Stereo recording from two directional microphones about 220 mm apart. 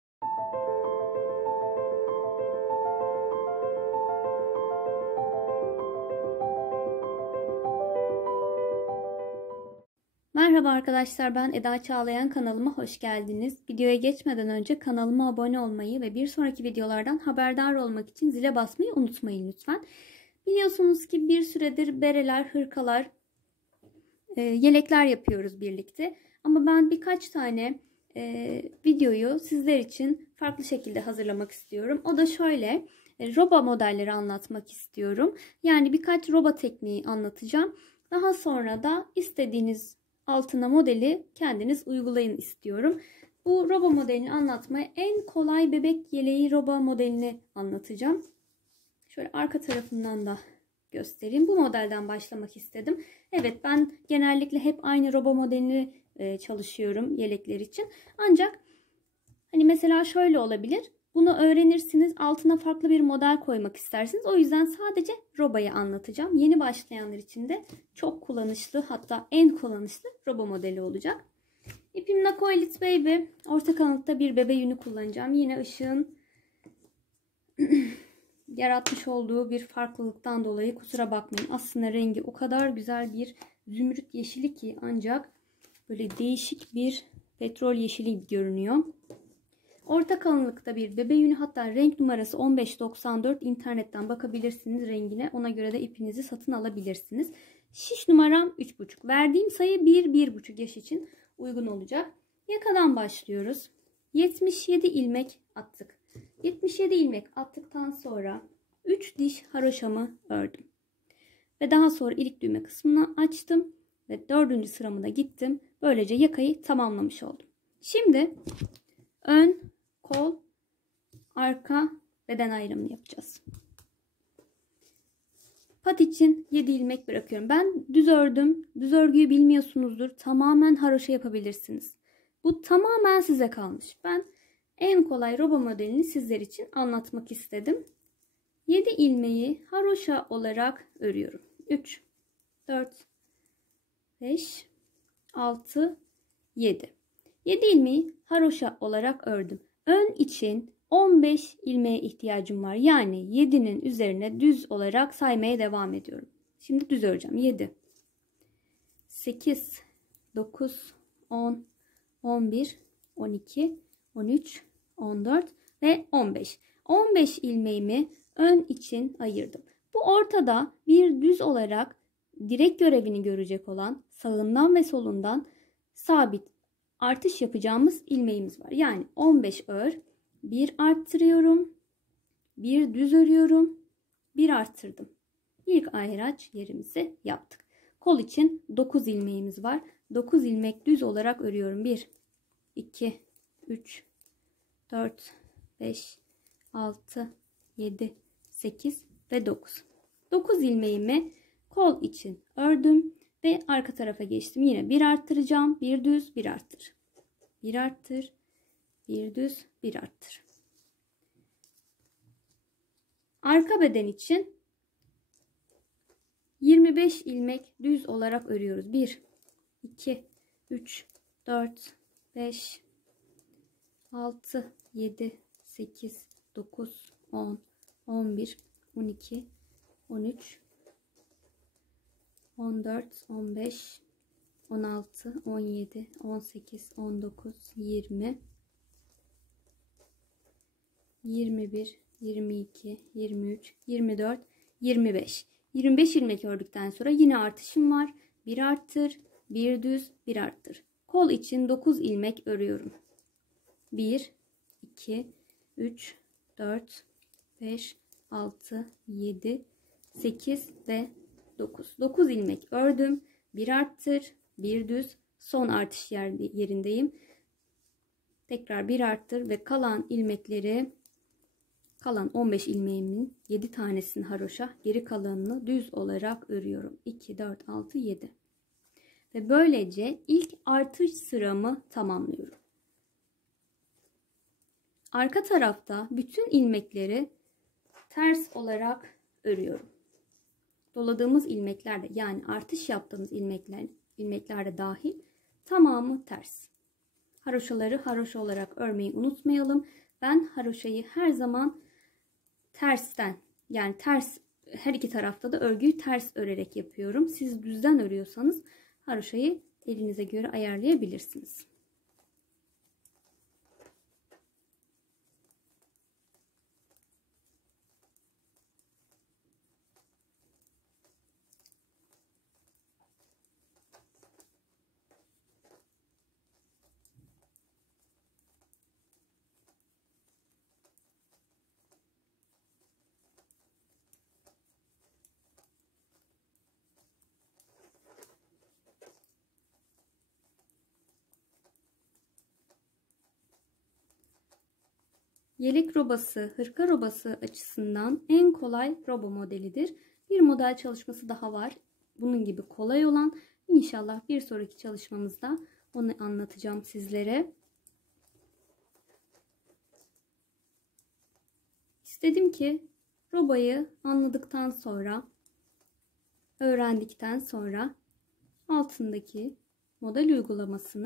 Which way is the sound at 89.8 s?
40° left (ahead or behind).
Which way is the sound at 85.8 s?
35° left (ahead or behind).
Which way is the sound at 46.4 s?
35° left (ahead or behind).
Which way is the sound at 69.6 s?
35° left (ahead or behind).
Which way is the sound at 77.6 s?
40° left (ahead or behind).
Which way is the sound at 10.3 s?
35° left (ahead or behind).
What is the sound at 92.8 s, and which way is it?
Speech, 30° left (ahead or behind).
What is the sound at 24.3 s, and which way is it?
A woman's voice, 40° left (ahead or behind).